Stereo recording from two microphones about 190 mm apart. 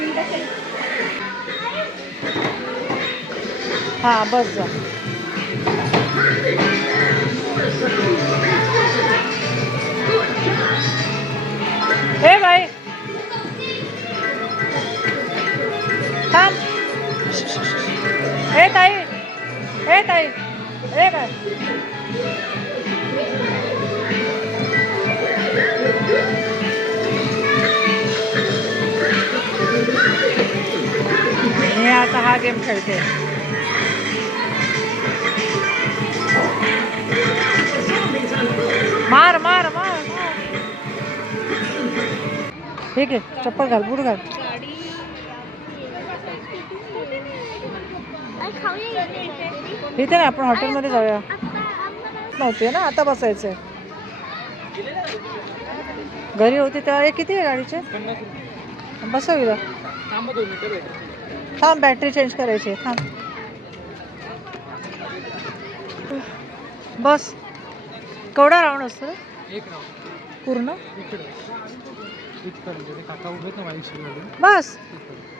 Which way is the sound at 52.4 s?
20° right (ahead or behind).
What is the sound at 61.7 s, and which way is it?
Speech, 15° right (ahead or behind).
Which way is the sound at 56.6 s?
10° right (ahead or behind).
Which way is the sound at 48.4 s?
10° left (ahead or behind).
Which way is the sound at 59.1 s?
20° right (ahead or behind).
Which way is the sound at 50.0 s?
10° right (ahead or behind).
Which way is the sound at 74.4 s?
Centre (ahead or behind).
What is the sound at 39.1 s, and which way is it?
Vehicle, centre (ahead or behind).